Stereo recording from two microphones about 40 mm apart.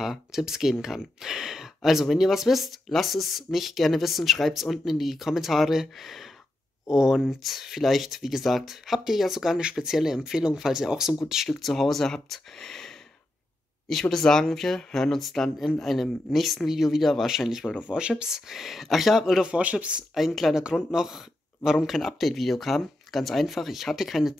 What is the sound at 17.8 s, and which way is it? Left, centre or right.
Speech, right.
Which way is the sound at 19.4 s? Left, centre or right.
Right.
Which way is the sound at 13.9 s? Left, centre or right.
Centre.